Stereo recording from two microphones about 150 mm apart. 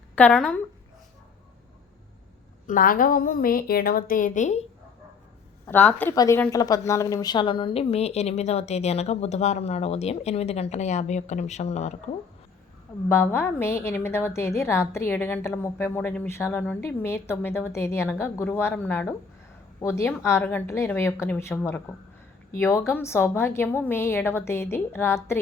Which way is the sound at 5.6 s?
10° left (ahead or behind).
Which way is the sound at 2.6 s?
65° left (ahead or behind).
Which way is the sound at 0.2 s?
5° left (ahead or behind).